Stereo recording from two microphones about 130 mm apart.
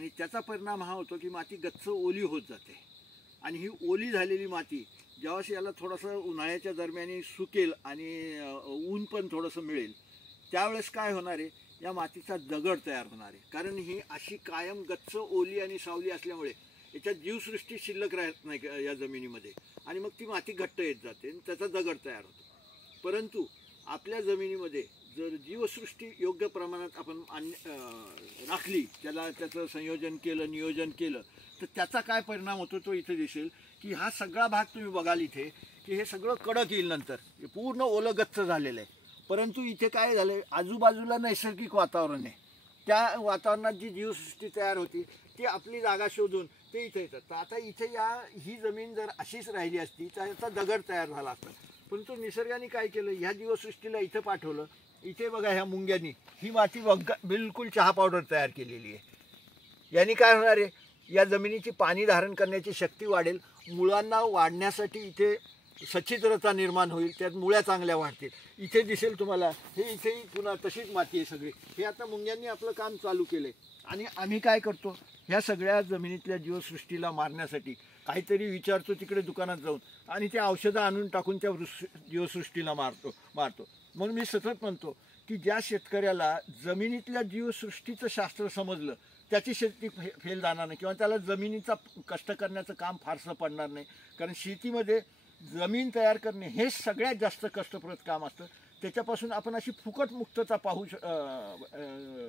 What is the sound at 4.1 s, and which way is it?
Speech, centre (ahead or behind).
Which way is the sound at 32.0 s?
10° left (ahead or behind).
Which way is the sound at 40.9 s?
35° right (ahead or behind).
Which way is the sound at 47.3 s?
35° left (ahead or behind).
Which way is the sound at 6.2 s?
15° right (ahead or behind).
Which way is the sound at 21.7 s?
10° right (ahead or behind).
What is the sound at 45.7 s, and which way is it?
Speech, 85° left.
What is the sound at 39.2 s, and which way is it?
Speech, 60° right (ahead or behind).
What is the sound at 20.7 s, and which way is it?
Speech, centre (ahead or behind).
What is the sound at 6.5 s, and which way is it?
Speech, centre (ahead or behind).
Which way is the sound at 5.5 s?
5° right (ahead or behind).